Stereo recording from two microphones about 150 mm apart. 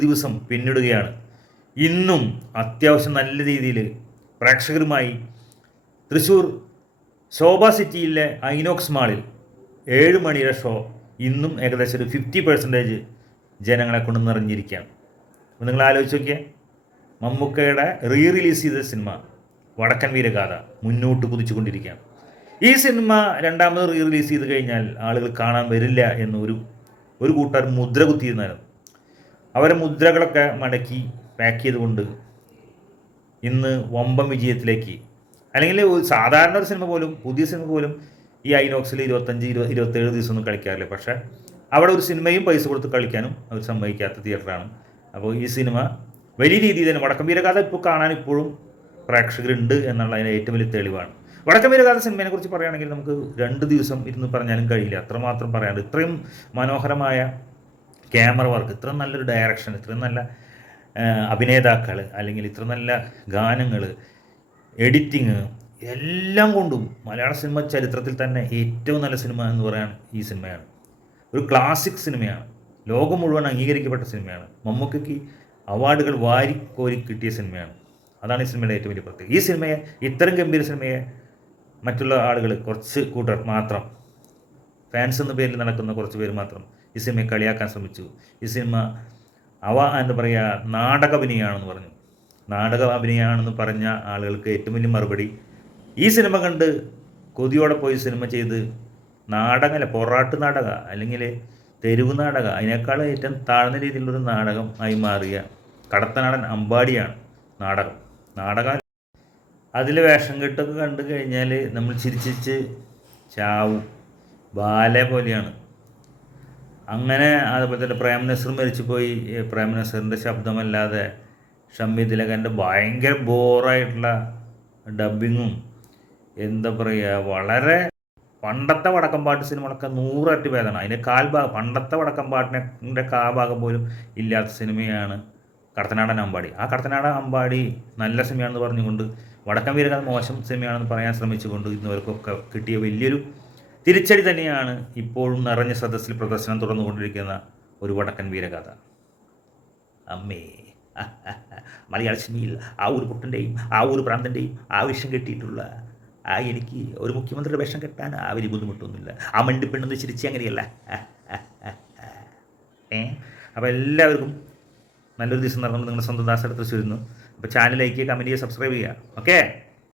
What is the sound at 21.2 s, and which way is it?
Speech, 25° right (ahead or behind).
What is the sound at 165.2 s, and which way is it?
Speech, 20° right (ahead or behind).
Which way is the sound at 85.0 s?
20° right (ahead or behind).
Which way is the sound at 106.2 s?
20° right (ahead or behind).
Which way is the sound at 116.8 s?
15° right (ahead or behind).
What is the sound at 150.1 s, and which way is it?
A man's voice, 15° right (ahead or behind).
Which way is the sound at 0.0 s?
25° right (ahead or behind).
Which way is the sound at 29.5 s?
25° right (ahead or behind).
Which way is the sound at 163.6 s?
20° right (ahead or behind).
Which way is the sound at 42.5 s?
20° right (ahead or behind).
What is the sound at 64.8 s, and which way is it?
Speech, 20° right (ahead or behind).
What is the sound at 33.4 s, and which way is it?
Speech, 20° right (ahead or behind).